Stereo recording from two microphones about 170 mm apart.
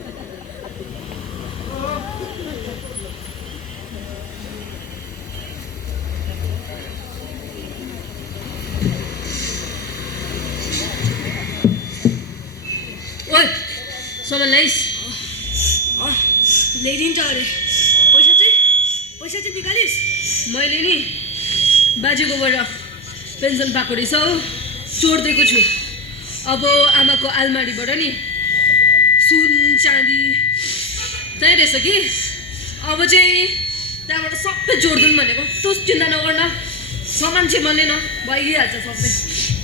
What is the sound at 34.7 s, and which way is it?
A woman's voice, 35° left (ahead or behind).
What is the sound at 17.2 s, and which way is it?
A woman's voice, 45° left (ahead or behind).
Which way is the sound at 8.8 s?
70° left (ahead or behind).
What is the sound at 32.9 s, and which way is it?
A woman's voice, 35° left (ahead or behind).